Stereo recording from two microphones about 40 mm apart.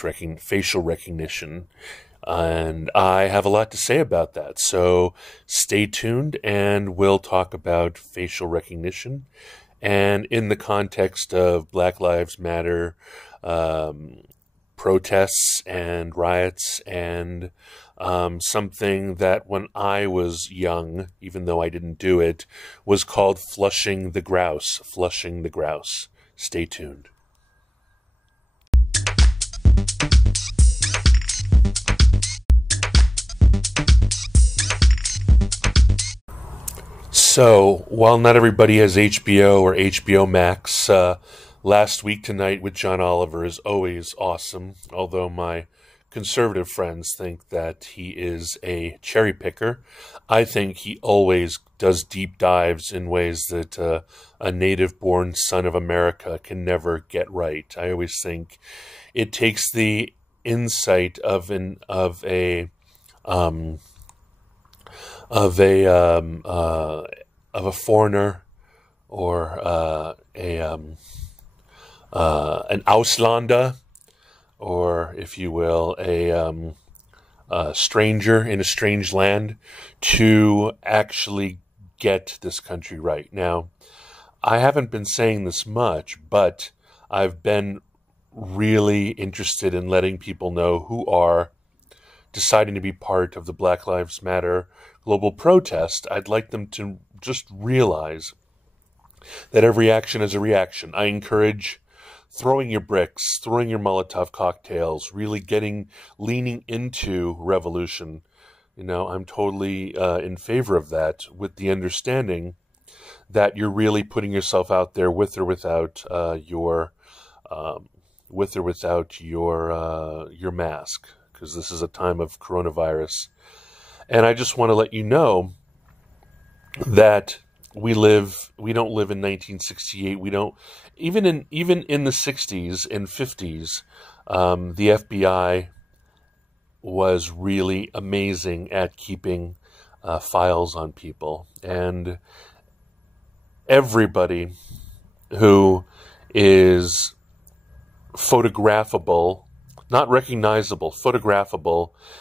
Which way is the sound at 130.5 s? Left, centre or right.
Right.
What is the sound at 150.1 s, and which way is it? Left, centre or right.
Speech, right.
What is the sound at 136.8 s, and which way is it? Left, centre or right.
Speech, right.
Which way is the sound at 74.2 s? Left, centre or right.
Centre.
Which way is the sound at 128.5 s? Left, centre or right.
Centre.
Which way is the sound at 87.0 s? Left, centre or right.
Centre.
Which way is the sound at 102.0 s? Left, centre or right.
Centre.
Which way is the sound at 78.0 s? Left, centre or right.
Centre.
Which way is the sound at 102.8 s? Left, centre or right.
Right.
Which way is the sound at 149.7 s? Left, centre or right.
Right.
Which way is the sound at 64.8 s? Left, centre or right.
Centre.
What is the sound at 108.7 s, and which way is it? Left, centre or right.
Speech, centre.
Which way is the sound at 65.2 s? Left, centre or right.
Centre.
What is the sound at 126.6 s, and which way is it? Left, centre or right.
Speech, right.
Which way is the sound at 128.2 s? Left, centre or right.
Right.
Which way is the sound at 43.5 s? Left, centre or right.
Centre.